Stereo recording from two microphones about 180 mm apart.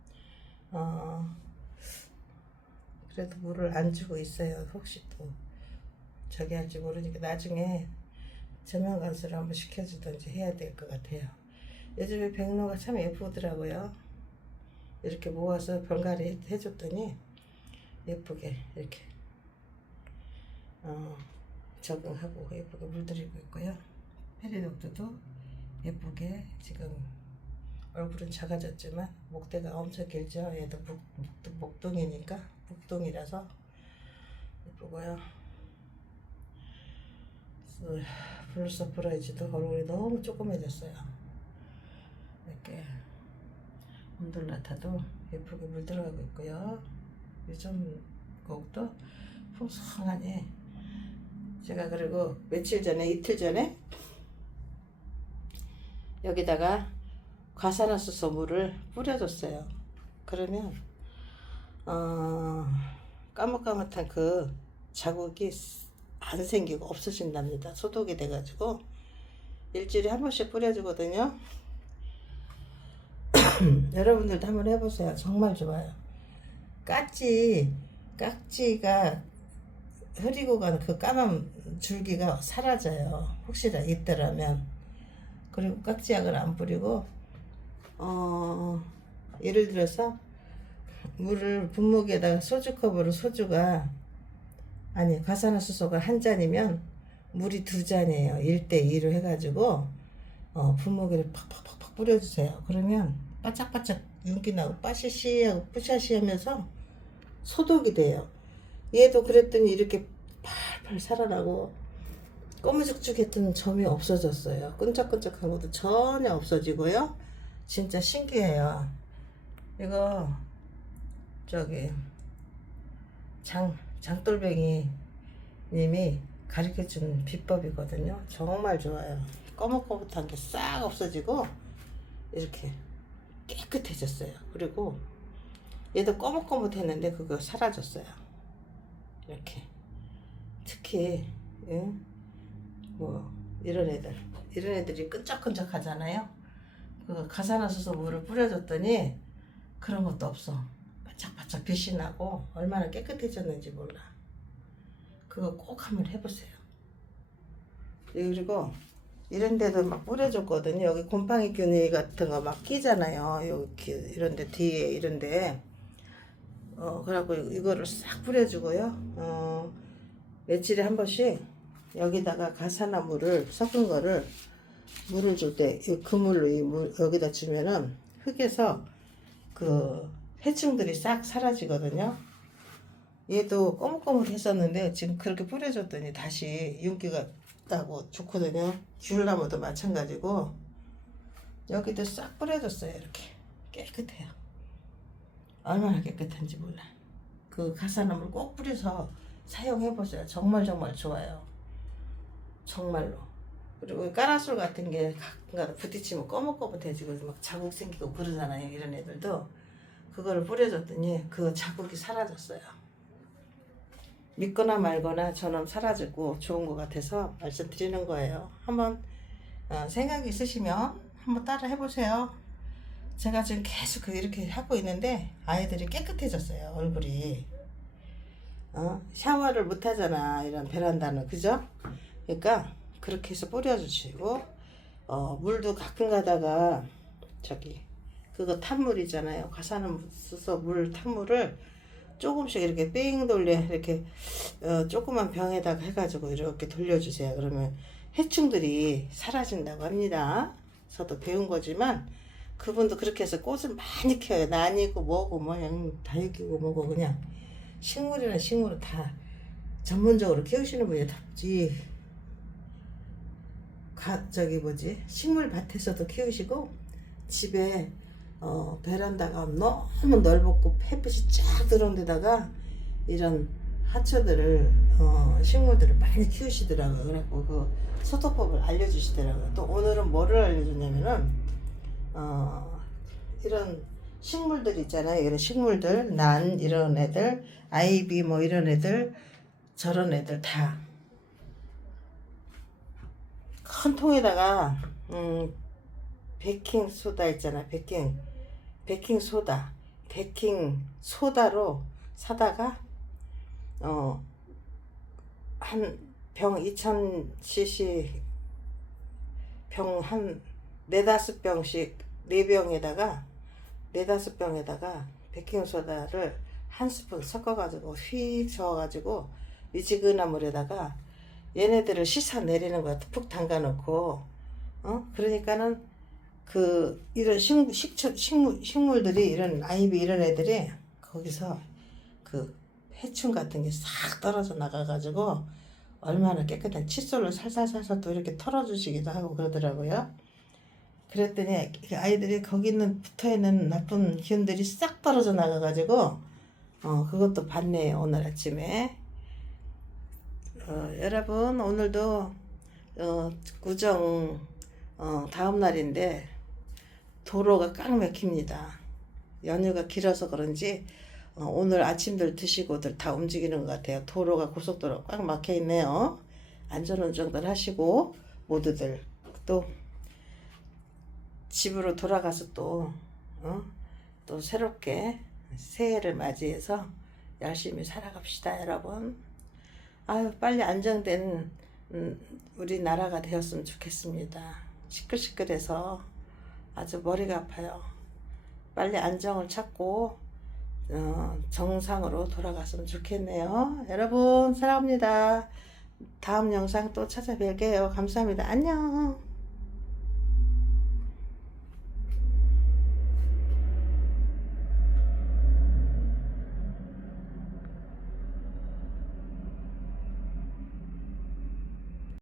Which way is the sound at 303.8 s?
15° left (ahead or behind).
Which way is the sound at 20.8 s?
Centre (ahead or behind).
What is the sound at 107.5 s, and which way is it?
Speech, 25° left (ahead or behind).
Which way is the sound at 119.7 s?
5° left (ahead or behind).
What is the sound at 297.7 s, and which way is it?
Speech, 10° left (ahead or behind).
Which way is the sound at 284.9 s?
15° left (ahead or behind).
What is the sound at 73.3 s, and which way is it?
Speech, 10° left (ahead or behind).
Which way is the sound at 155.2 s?
5° right (ahead or behind).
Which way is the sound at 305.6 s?
10° left (ahead or behind).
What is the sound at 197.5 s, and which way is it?
Speech, 5° right (ahead or behind).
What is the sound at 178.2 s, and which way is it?
Speech, 10° left (ahead or behind).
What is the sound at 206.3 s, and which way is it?
Speech, centre (ahead or behind).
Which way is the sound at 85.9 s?
10° left (ahead or behind).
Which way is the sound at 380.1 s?
5° right (ahead or behind).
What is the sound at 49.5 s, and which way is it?
A woman's voice, centre (ahead or behind).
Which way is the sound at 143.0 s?
5° right (ahead or behind).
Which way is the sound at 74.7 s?
45° left (ahead or behind).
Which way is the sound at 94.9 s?
15° left (ahead or behind).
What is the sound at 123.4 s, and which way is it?
A woman's voice, 10° left (ahead or behind).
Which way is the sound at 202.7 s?
10° right (ahead or behind).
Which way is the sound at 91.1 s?
60° left (ahead or behind).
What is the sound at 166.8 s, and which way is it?
Speech, 10° left (ahead or behind).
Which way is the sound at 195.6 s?
Centre (ahead or behind).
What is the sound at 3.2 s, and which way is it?
Speech, 15° left (ahead or behind).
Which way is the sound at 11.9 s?
10° left (ahead or behind).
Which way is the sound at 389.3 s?
5° right (ahead or behind).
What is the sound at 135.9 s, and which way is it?
A woman's voice, 5° left (ahead or behind).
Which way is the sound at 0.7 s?
10° right (ahead or behind).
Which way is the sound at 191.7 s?
10° left (ahead or behind).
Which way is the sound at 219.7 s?
5° left (ahead or behind).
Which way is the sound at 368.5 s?
10° left (ahead or behind).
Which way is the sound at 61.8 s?
5° left (ahead or behind).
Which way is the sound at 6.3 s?
10° left (ahead or behind).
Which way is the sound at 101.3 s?
40° left (ahead or behind).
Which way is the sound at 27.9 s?
Centre (ahead or behind).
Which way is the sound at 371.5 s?
Centre (ahead or behind).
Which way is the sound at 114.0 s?
20° left (ahead or behind).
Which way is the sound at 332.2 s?
Centre (ahead or behind).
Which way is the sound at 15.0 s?
Centre (ahead or behind).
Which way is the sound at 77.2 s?
15° left (ahead or behind).